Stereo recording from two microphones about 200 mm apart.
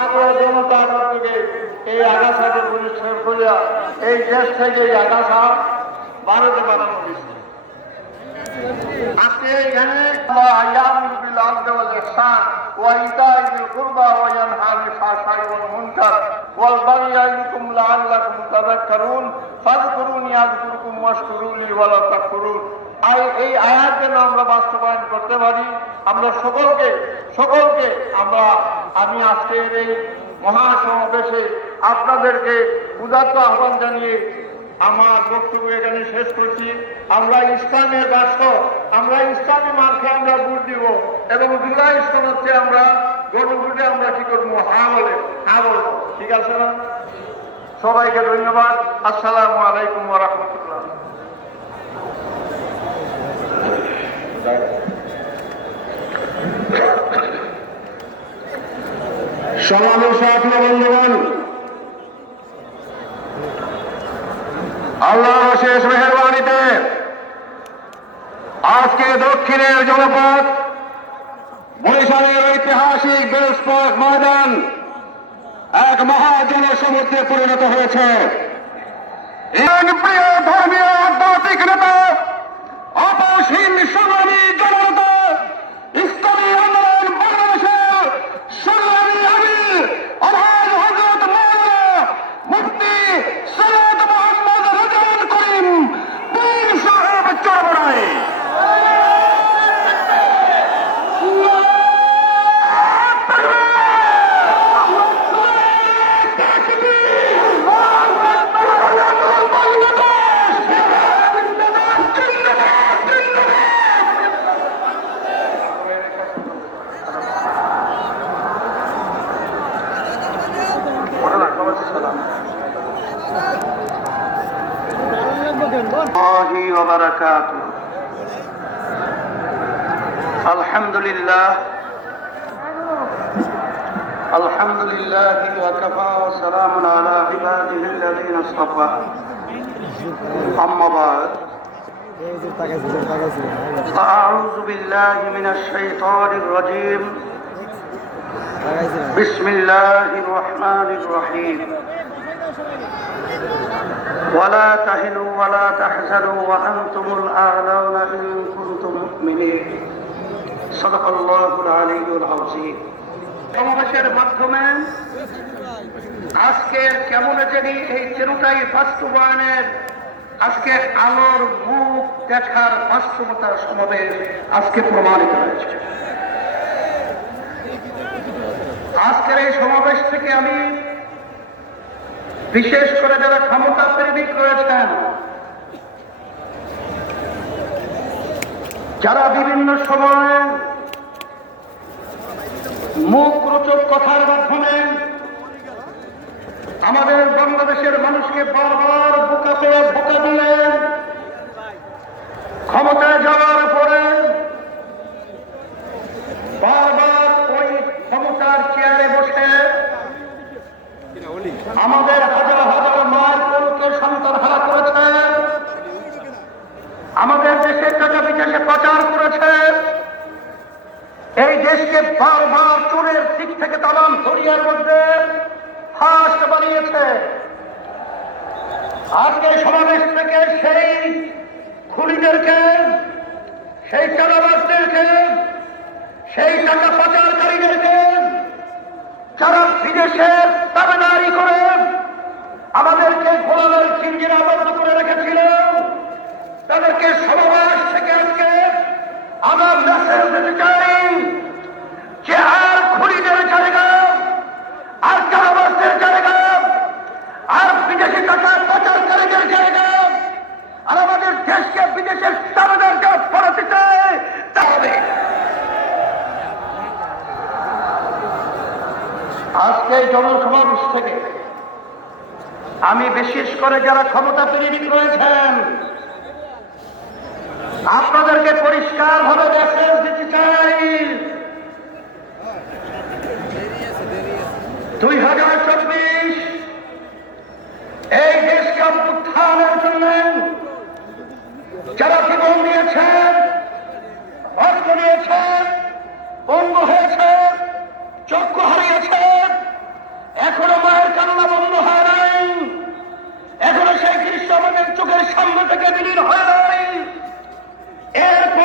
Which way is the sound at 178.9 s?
60° right (ahead or behind).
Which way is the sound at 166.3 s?
50° right (ahead or behind).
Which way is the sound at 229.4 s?
35° left (ahead or behind).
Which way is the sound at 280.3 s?
45° right (ahead or behind).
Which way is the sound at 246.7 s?
55° right (ahead or behind).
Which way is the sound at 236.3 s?
45° left (ahead or behind).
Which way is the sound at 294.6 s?
45° right (ahead or behind).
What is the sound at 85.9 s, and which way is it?
Music, 25° left (ahead or behind).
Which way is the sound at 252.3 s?
Centre (ahead or behind).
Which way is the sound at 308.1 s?
40° left (ahead or behind).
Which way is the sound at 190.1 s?
Centre (ahead or behind).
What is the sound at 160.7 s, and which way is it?
A man's voice, 35° right (ahead or behind).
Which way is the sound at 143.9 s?
10° right (ahead or behind).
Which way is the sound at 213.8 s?
30° right (ahead or behind).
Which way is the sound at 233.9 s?
45° left (ahead or behind).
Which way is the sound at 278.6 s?
5° right (ahead or behind).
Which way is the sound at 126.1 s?
15° right (ahead or behind).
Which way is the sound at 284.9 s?
55° right (ahead or behind).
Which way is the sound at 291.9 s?
55° right (ahead or behind).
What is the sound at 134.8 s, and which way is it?
A man's voice, 25° right (ahead or behind).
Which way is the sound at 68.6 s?
5° left (ahead or behind).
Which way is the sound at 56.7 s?
60° right (ahead or behind).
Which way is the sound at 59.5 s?
45° right (ahead or behind).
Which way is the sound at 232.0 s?
45° left (ahead or behind).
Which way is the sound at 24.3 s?
30° right (ahead or behind).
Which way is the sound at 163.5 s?
50° right (ahead or behind).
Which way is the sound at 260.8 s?
20° right (ahead or behind).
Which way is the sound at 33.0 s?
20° left (ahead or behind).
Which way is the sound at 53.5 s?
35° right (ahead or behind).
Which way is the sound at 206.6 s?
40° right (ahead or behind).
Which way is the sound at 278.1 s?
5° left (ahead or behind).